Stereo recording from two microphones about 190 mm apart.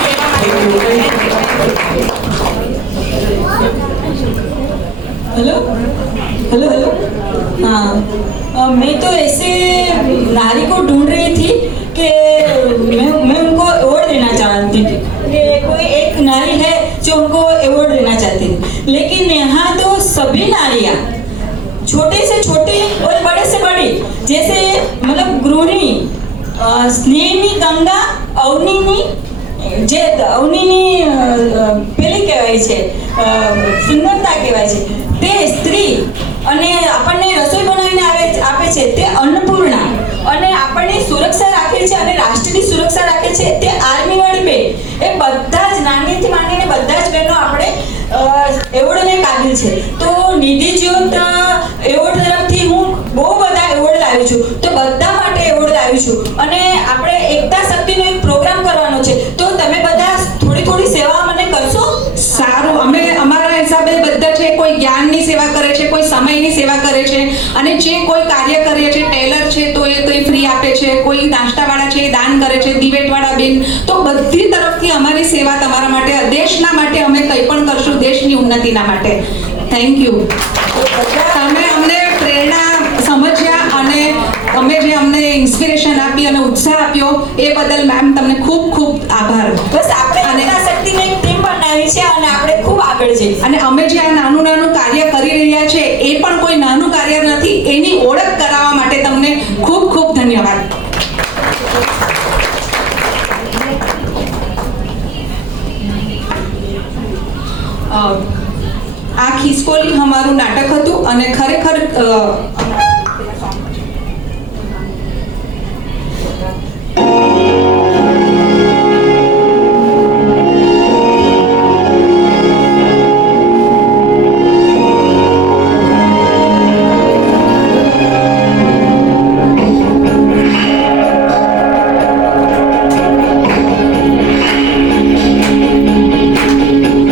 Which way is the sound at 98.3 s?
35° left (ahead or behind).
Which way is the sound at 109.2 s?
40° left (ahead or behind).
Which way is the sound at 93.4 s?
35° left (ahead or behind).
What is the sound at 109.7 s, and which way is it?
A woman's voice, 35° left (ahead or behind).